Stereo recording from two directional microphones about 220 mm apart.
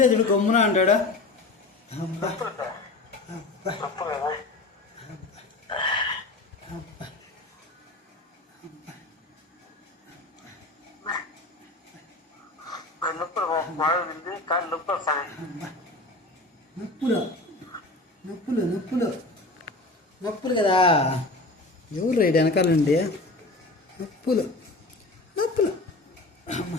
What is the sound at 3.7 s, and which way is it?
Speech, 20° left (ahead or behind).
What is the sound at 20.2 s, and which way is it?
Speech, 20° left (ahead or behind).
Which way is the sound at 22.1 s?
40° left (ahead or behind).